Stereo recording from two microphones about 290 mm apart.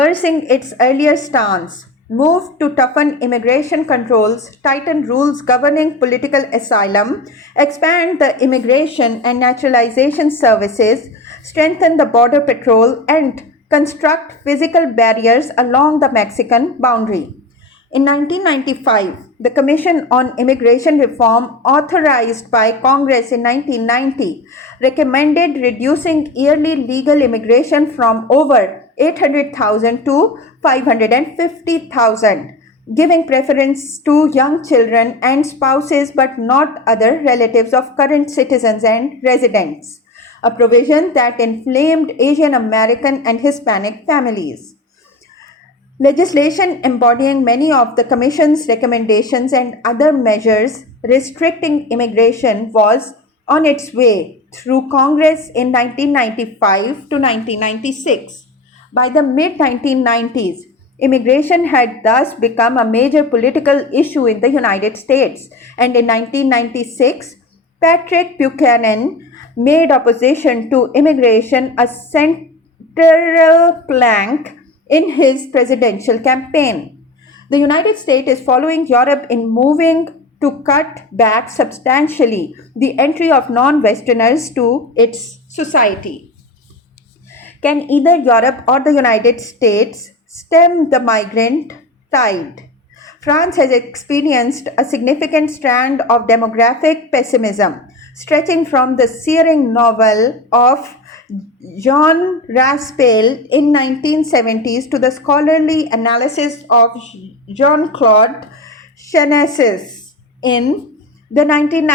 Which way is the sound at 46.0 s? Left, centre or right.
Centre.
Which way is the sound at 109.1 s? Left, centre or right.
Centre.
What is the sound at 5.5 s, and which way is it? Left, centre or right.
A woman's voice, centre.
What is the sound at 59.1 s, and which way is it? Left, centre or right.
Speech, centre.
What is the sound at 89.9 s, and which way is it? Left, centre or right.
A woman's voice, centre.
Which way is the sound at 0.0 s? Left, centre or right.
Centre.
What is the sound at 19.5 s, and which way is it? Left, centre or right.
A woman's voice, centre.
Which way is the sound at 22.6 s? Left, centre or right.
Centre.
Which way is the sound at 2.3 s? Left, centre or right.
Centre.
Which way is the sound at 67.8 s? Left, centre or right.
Centre.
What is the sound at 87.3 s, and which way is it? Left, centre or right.
A woman's voice, centre.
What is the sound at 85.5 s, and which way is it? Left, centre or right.
A woman's voice, left.